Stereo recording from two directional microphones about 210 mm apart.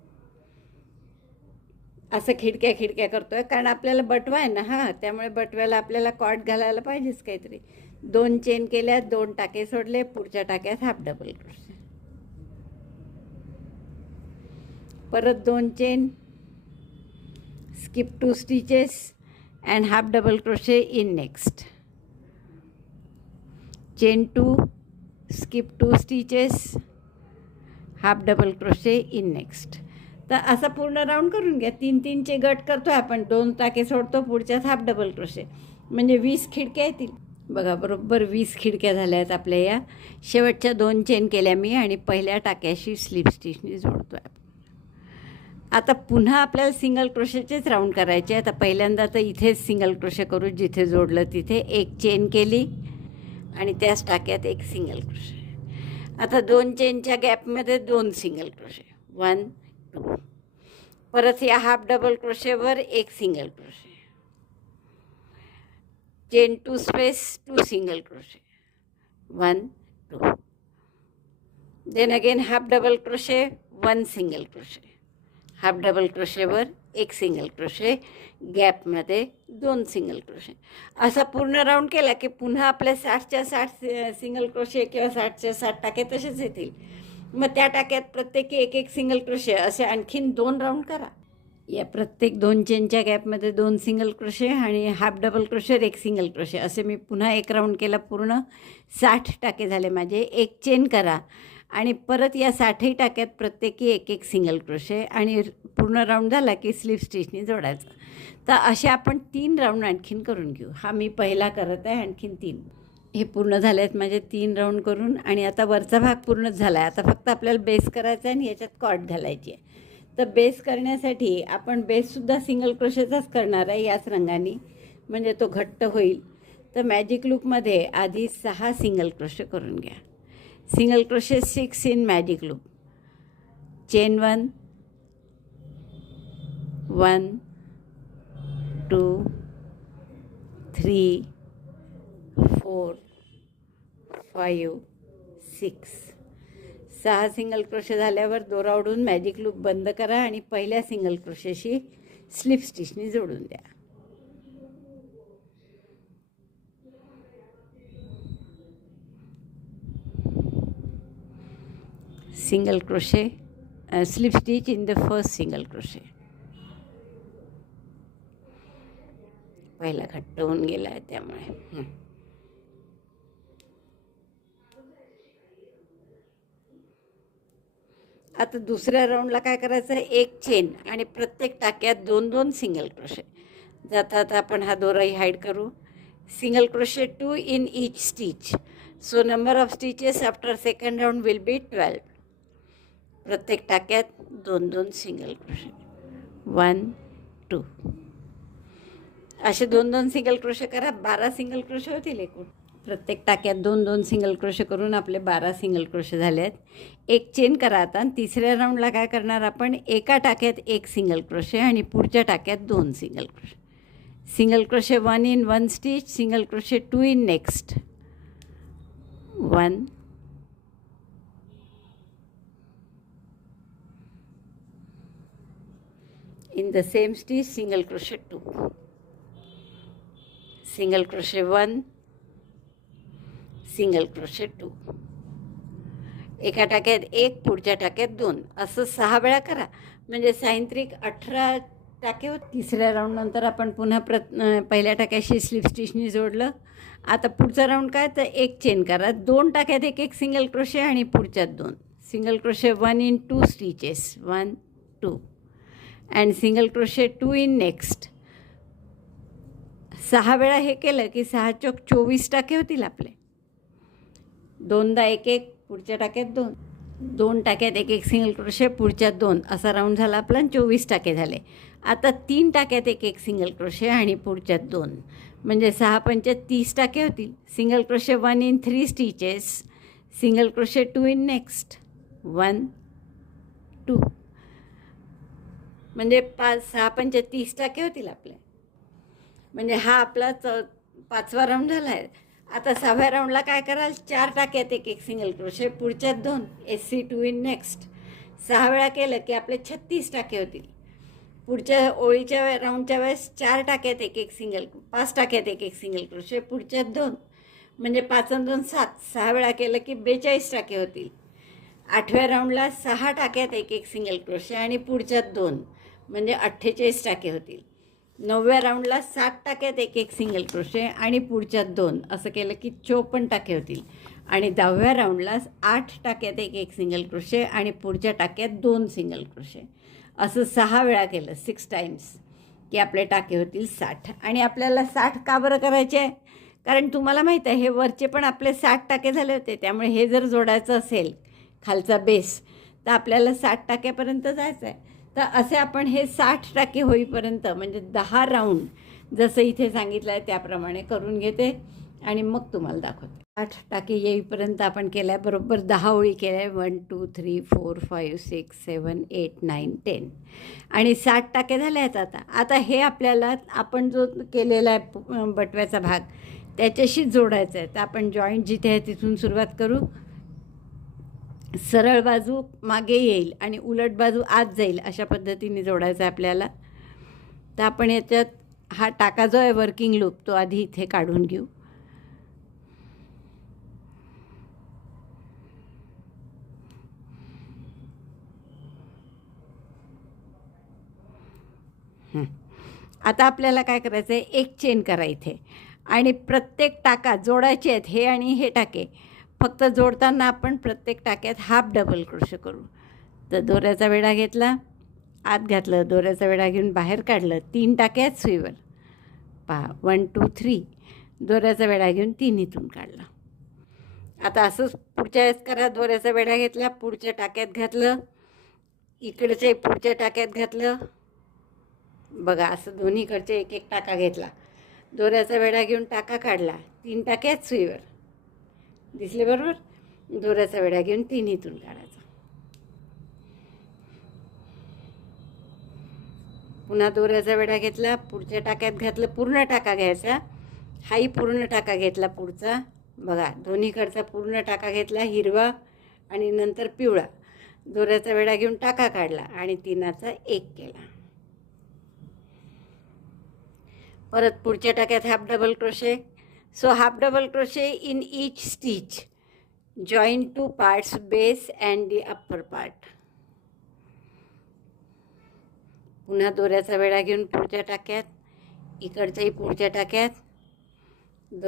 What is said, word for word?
असं खिडक्या खिडक्या करतो आहे, कारण आपल्याला बटवा आहे ना हा, त्यामुळे बटव्याला आपल्याला कॉट घालायला पाहिजेच काहीतरी. दोन चेन केल्या, दोन टाके सोडले, पुढच्या टाक्यात हाफ डबल क्रोशे, परत दोन chain, skip to stitches and half double crochet in next, chain to, skip to stitches, half double crochet in next. तर असा पूर्ण राऊंड करून घ्या. तीन तीनचे गट करतो आहे आपण, दोन टाके सोडतो, पुढच्यात हाफ डबल क्रोशे, म्हणजे वीस खिडक्या येतील. बघा बरोबर वीस खिडक्या झाल्या आहेत आपल्या या. शेवटच्या दोन चेन केल्या मी आणि पहिल्या टाक्याशी स्लिप स्टिचनी जोडतो आहे. आता पुन्हा आपल्याला सिंगल क्रोशेचेच राऊंड करायचे. आता पहिल्यांदा तर इथेच सिंगल क्रोशे करू, जिथे जोडलं तिथे एक चेन केली आणि त्याच टाक्यात एक सिंगल क्रोशे. आता दोन चेनच्या गॅपमध्ये दोन सिंगल क्रोशे, वन टू, परत या हाफ डबल क्रोशेवर एक single crochet, chain to space to single crochet, one two, then again half double crochet, one single crochet, half double क्रोशेवर एक सिंगल क्रोशे, गॅपमध्ये दोन सिंगल क्रोशे. असा पूर्ण राऊंड केला की पुन्हा आपल्या साठच्या साठ सिंगल क्रोशे किंवा साठच्या साठ टाके तसेच येतील. मग त्या टाक्यात प्रत्येकी एक एक सिंगल क्रोशे असे आणखीन दोन राऊंड करा. या प्रत्येक दोन चेनच्या गॅपमध्ये दोन सिंगल क्रोशे आणि हाफ डबल क्रोशेवर एक सिंगल क्रोशे असे मी पुन्हा एक राऊंड केला. पूर्ण साठ टाके झाले माझे. एक चेन करा आणि परत या साठही टाक्यात प्रत्येकी एक एक सिंगल क्रोशे आणि पूर्ण राऊंड झाला की स्लिप स्टिचनी जोडायचं. तर असे आपण तीन राऊंड आणखीन करून घेऊ. हा मी पहिला करत आहे, आणखीन तीन. हे पूर्ण झाले आहेत माझे तीन राऊंड करून. आणि आता वरचा भाग पूर्णच झाला आहे. आता फक्त आपल्याला बेस करायचा आहे आणि याच्यात कॉट घालायची आहे. तर बेस करण्यासाठी आपण बेससुद्धा सिंगल क्रोशेचाच करणार आहे याच रंगाने, म्हणजे तो घट्ट होईल. तर मॅजिक लूपमध्ये आधी सहा सिंगल क्रोशे करून घ्या. Single crochet six in magic loop, chain one, one two three four five six. सहा सिंगल क्रोशे झाल्यावर दोरा ओढून मॅजिक लूप बंद करा आणि पहिल्या सिंगल क्रोशेशी स्लिप स्टिचनी जोडून द्या. Single crochet, slip stitch in the first single crochet. पहिला घट्ट होऊन गेला आहे त्यामुळे. आता दुसऱ्या राऊंडला काय करायचं आहे, एक चेन आणि प्रत्येक टाक्यात दोन दोन सिंगल क्रोशे. जाता आता आपण हा दोराही हाईड करू. Single crochet to in each stitch, so number of stitches after second round will be twelve. प्रत्येक टाक्यात दोन दोन सिंगल क्रोशे, वन टू. असे दोन दोन सिंगल क्रोशे करा. बारा सिंगल क्रोशे होतील एकूण. प्रत्येक टाक्यात दोन दोन सिंगल क्रोशे करून आपले बारा सिंगल क्रोशे झाले आहेत. एक चेन करा आता. आणि तिसऱ्या राऊंडला काय करणार आपण, एका टाक्यात एक सिंगल क्रोशे आणि पुढच्या टाक्यात दोन single crochet. Single crochet one in one stitch, single crochet to in next, one in the same stitch, single crochet two, single crochet one, single crochet two. एका टाक्यात एक, पुढच्या टाक्यात दोन, असं सहा वेळा करा. म्हणजे सायंत्रिक अठरा टाके होत. तिसऱ्या राऊंड नंतर आपण पुन्हा प्रत पहिल्या टाक्याशी स्लिप स्टिचनी जोडलं. आता पुढचा राऊंड काय, तर एक चेन करा. दोन टाक्यात एक एक सिंगल क्रोशे आणि पुढच्यात दोन single crochet one in to stitches, one two. and single crochet two in next. सहा वेळा हे केलं की सहा चौक चोवीस टाके होतील आपले. दोनदा एक एक, पुढच्या टाक्यात दोन, दोन टाक्यात एक एक सिंगल क्रोशे, पुढच्यात दोन, असा राऊंड झाला आपला. चोवीस टाके झाले. आता तीन टाक्यात एक एक सिंगल क्रोशे आणि पुढच्यात दोन, म्हणजे सहा पंचे तीस टाके होतील. Single crochet one in three stitches, single crochet to in next, one two, म्हणजे पाच सहा पंचे तीस टाके होतील आपले. म्हणजे हा आपला च पाचवा राऊंड झाला आहे. आता सहाव्या राऊंडला काय कराल, चार टाक्यात एक एक सिंगल क्रोशे, पुढच्यात दोन, S C to in next. सहा वेळा केलं की आपले छत्तीस टाके होतील. पुढच्या ओळीच्या वे राऊंडच्या वेळेस चार टाक्यात एक एक सिंगल, पाच टाक्यात एक एक सिंगल क्रोशे, पुढच्यात दोन, म्हणजे पाच आणि दोन सात. सहा वेळा केलं की बेचाळीस टाके होतील. आठव्या राऊंडला सहा टाक्यात एक एक सिंगल क्रोशे आणि पुढच्यात दोन, म्हणजे अठ्ठेचाळीस टाके होतील. नवव्या राऊंडला सात टाक्यात एक एक सिंगल क्रोशे आणि पुढच्यात दोन, असं केलं की चोपन्न टाके होतील. आणि दहाव्या राऊंडला आठ टाक्यात एक एक सिंगल क्रोशे आणि पुढच्या टाक्यात दोन सिंगल क्रोशे, असं सहा वेळा केलं, सिक्स टाइम्स, की आपले टाके होतील साठ. आणि आपल्याला साठ का बरं करायचे आहे, कारण तुम्हाला माहीत आहे हे वरचे पण आपले साठ टाके झाले होते, त्यामुळे हे जर जोडायचं असेल खालचा बेस तर आपल्याला साठ टाक्यापर्यंत जायचं आहे. तर असे आपण हे साठ टाके होईपर्यंत, म्हणजे दहा राऊंड जसं इथे सांगितलं आहे त्याप्रमाणे करून घेते आणि मग तुम्हाला दाखवते. साठ टाके येईपर्यंत आपण केलं आहे, बरोबर दहा ओळी केल्या आहे, one two three four five six सेवन एट नाईन टेन, आणि साठ टाके झाले आहेत. आता आता हे आपल्याला आपण जो केलेला आहे बटव्याचा भाग त्याच्याशी जोडायचं आहे. तर आपण जॉईंट जिथे आहे तिथून सुरुवात करू. सरळ बाजू मागे येईल आणि उलट बाजू आत जाईल, अशा पद्धतीने जोडायचं आहे आपल्याला. तर आपण याच्यात हा टाका जो आहे वर्किंग लूप तो आधी इथे काढून घेऊ. आता आपल्याला काय करायचं आहे, एक चेन करा इथे आणि प्रत्येक टाका जोडायचे आहेत हे आणि हे टाके. फक्त जोडताना आपण प्रत्येक टाक्यात हाफ डबल क्रोशे करू. तर दोऱ्याचा वेढा घेतला, आत घातलं, दोऱ्याचा वेढा घेऊन बाहेर काढलं, तीन टाक्यात सुईवर पहा, वन टू थ्री, दोऱ्याचा वेढा घेऊन तिन्हीतून काढला. आता असंच पुढच्या वेळेस करा. दोऱ्याचा वेढा घेतला, पुढच्या टाक्यात घातलं, इकडच्या पुढच्या टाक्यात घातलं, बघा असं दोन्हीकडचे एक एक टाका घेतला, दोऱ्याचा वेढा घेऊन टाका काढला, तीन टाक्यात सुईवर, दिसले बरोबर. दोऱ्याचा वेढा घेऊन तिन्हीतून काढायचा. पुन्हा दोऱ्याचा वेढा घेतला, पुढच्या टाक्यात घातलं, पूर्ण टाका घ्यायचा, हाही पूर्ण टाका घेतला पुढचा, बघा दोन्हीकडचा पूर्ण टाका घेतला, हिरवा आणि नंतर पिवळा, दोऱ्याचा वेढा घेऊन टाका काढला आणि तीनाचा एक केला. परत पुढच्या टाक्यात half double crochet. So half double crochet in each stitch, join two parts, base and the upper part. पुन्हा दोऱ्याचा वेढा घेऊन पुढच्या टाक्यात, इकडच्याही पुढच्या टाक्यात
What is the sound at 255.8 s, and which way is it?
A woman's voice, 40° left (ahead or behind).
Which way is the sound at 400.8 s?
40° left (ahead or behind).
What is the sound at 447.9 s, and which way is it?
A woman's voice, 40° left (ahead or behind).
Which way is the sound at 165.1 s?
40° left (ahead or behind).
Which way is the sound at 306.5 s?
35° left (ahead or behind).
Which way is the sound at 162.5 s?
40° left (ahead or behind).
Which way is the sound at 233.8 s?
45° left (ahead or behind).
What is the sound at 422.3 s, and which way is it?
A woman's voice, 40° left (ahead or behind).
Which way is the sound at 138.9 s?
40° left (ahead or behind).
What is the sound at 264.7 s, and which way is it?
A woman's voice, 35° left (ahead or behind).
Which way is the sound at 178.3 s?
40° left (ahead or behind).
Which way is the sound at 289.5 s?
35° left (ahead or behind).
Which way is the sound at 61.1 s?
40° left (ahead or behind).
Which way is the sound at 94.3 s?
35° left (ahead or behind).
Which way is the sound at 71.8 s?
40° left (ahead or behind).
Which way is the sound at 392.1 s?
45° left (ahead or behind).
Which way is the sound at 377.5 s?
35° left (ahead or behind).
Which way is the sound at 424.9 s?
35° left (ahead or behind).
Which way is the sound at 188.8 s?
40° left (ahead or behind).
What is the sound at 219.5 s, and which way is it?
A woman's voice, 40° left (ahead or behind).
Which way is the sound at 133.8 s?
35° left (ahead or behind).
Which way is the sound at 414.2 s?
40° left (ahead or behind).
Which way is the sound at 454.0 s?
40° left (ahead or behind).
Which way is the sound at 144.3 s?
40° left (ahead or behind).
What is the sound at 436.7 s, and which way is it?
Speech, 40° left (ahead or behind).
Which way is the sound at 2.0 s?
35° left (ahead or behind).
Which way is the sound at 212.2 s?
40° left (ahead or behind).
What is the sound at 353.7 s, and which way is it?
A woman's voice, 20° left (ahead or behind).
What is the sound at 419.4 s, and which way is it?
Speech, 45° left (ahead or behind).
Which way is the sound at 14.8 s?
40° left (ahead or behind).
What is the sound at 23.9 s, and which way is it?
A woman's voice, 40° left (ahead or behind).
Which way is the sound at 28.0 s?
40° left (ahead or behind).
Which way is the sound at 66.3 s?
40° left (ahead or behind).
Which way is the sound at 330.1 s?
30° left (ahead or behind).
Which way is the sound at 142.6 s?
40° left (ahead or behind).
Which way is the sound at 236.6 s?
45° left (ahead or behind).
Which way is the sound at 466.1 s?
40° left (ahead or behind).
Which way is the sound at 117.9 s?
35° left (ahead or behind).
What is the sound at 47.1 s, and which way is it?
A woman's voice, 35° left (ahead or behind).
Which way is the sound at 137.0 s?
35° left (ahead or behind).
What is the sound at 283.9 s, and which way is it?
A woman's voice, 45° left (ahead or behind).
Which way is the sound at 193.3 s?
40° left (ahead or behind).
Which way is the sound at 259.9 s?
40° left (ahead or behind).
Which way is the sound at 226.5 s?
45° left (ahead or behind).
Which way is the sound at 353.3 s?
15° left (ahead or behind).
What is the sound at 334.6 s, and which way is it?
A woman's voice, 15° left (ahead or behind).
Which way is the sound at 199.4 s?
40° left (ahead or behind).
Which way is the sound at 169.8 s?
40° left (ahead or behind).